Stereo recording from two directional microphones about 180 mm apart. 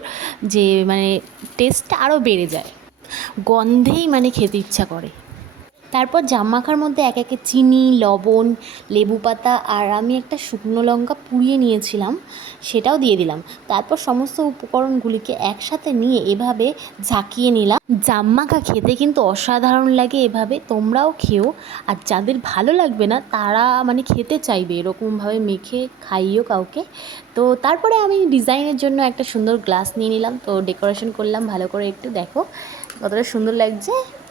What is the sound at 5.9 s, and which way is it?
Speech, 30° right (ahead or behind).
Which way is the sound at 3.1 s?
45° right (ahead or behind).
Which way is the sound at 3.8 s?
45° right (ahead or behind).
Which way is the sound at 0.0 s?
40° right (ahead or behind).